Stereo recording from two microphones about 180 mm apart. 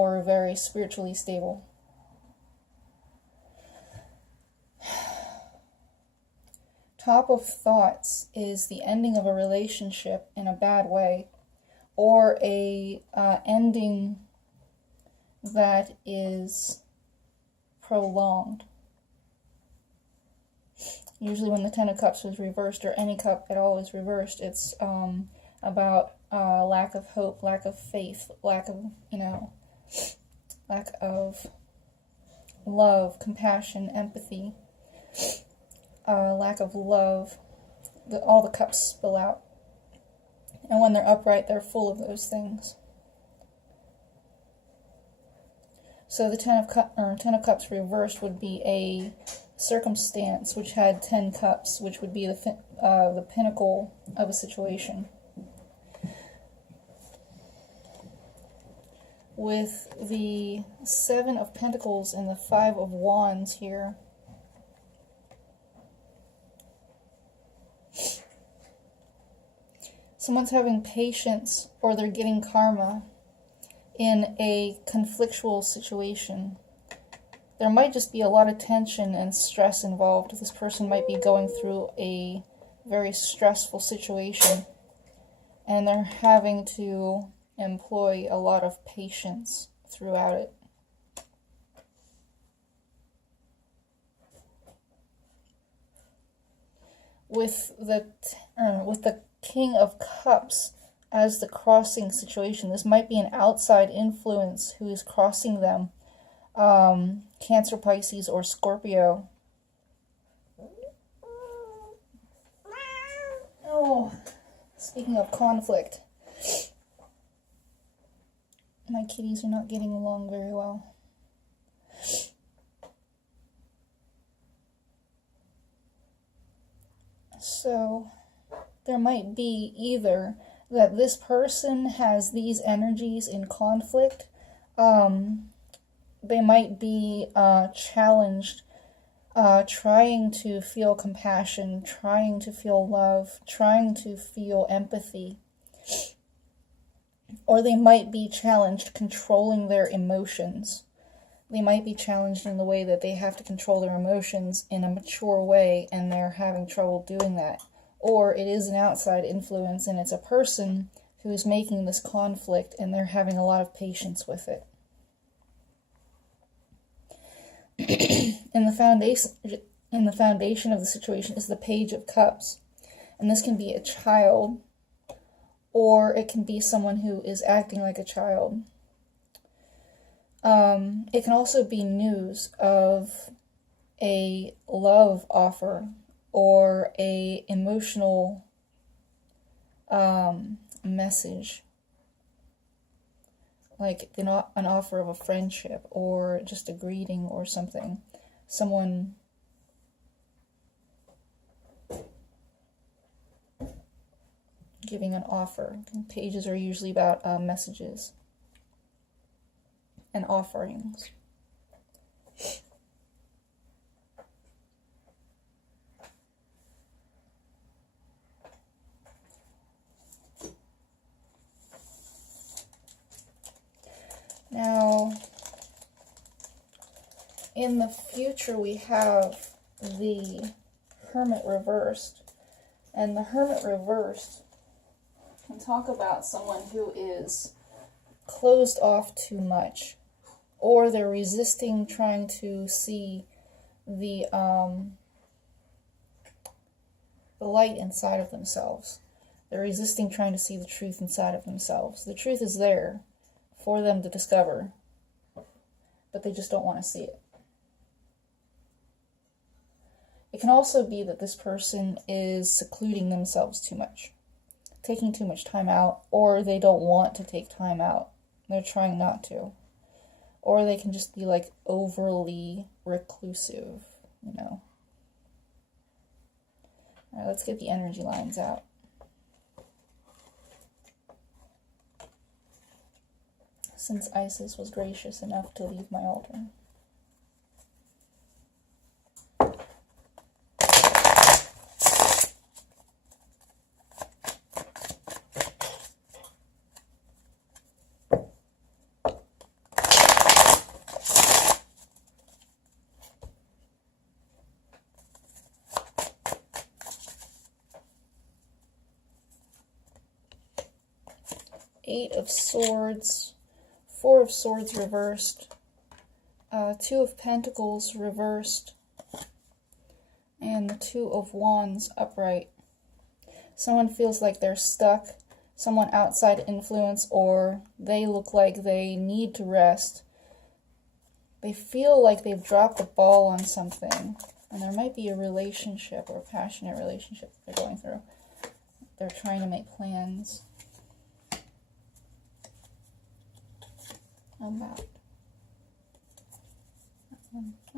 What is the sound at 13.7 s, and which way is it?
Speech, 30° right (ahead or behind).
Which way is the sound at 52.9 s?
30° right (ahead or behind).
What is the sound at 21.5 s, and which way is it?
Speech, 30° right (ahead or behind).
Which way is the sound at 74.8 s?
30° right (ahead or behind).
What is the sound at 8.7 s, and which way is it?
Speech, 50° right (ahead or behind).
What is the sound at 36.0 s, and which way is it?
A woman's voice, 40° right (ahead or behind).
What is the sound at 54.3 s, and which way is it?
Speech, 30° right (ahead or behind).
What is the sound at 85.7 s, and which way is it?
Speech, 30° right (ahead or behind).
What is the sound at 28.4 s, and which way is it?
A woman's voice, 45° right (ahead or behind).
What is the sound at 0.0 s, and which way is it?
Speech, 25° right (ahead or behind).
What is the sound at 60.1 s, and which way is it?
Speech, 35° right (ahead or behind).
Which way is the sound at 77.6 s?
30° right (ahead or behind).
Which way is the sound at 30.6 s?
30° right (ahead or behind).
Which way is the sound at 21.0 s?
45° right (ahead or behind).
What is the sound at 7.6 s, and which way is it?
Speech, 30° right (ahead or behind).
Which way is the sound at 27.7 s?
25° right (ahead or behind).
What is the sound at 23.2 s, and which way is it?
Speech, 40° right (ahead or behind).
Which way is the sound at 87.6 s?
45° right (ahead or behind).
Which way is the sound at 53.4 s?
45° right (ahead or behind).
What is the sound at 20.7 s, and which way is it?
Speech, 30° right (ahead or behind).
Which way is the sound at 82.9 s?
30° right (ahead or behind).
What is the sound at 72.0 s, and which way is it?
Speech, 30° right (ahead or behind).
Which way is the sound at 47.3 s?
30° right (ahead or behind).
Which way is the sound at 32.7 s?
45° right (ahead or behind).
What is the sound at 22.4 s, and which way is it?
Speech, 40° right (ahead or behind).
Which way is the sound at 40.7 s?
45° right (ahead or behind).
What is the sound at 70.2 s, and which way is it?
A woman's voice, 45° right (ahead or behind).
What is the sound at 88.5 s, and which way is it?
Speech, 30° right (ahead or behind).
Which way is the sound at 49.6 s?
50° right (ahead or behind).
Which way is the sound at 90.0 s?
35° right (ahead or behind).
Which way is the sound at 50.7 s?
30° right (ahead or behind).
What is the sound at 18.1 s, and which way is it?
Speech, 45° right (ahead or behind).